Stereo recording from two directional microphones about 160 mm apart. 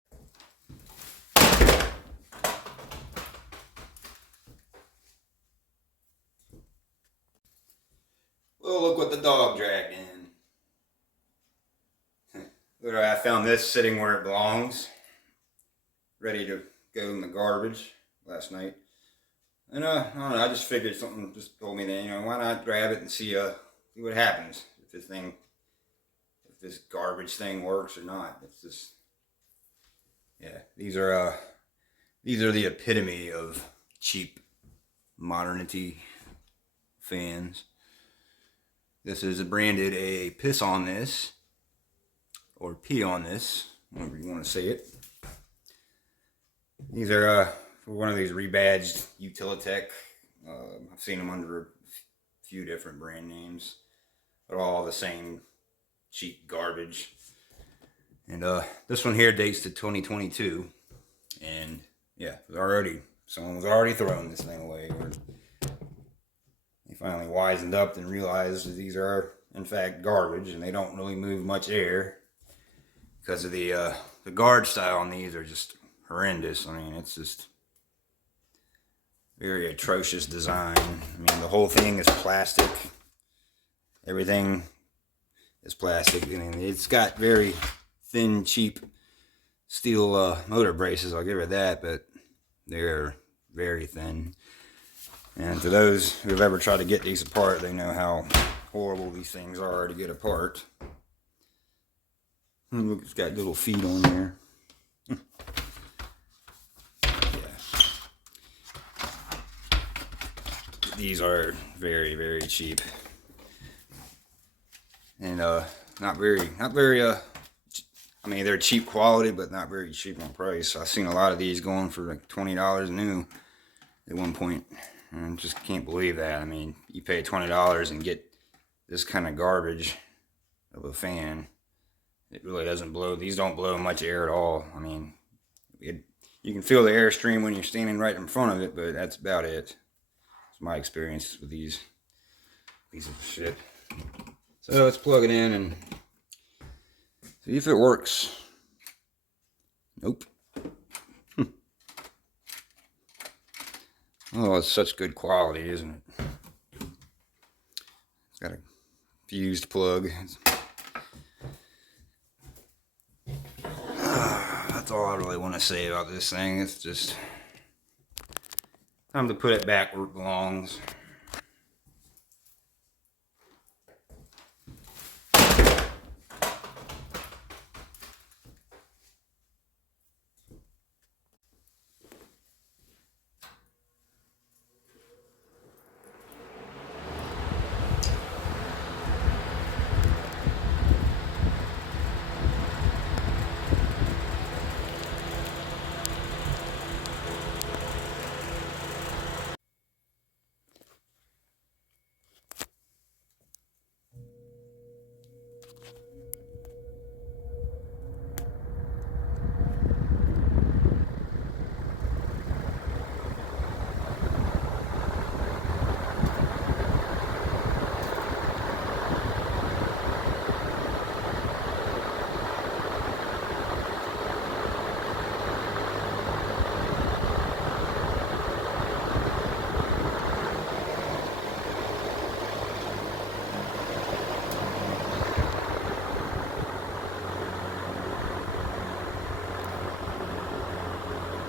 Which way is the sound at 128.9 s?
10° right (ahead or behind).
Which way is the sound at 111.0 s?
30° left (ahead or behind).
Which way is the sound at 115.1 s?
10° right (ahead or behind).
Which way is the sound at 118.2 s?
Centre (ahead or behind).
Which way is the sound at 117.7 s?
Centre (ahead or behind).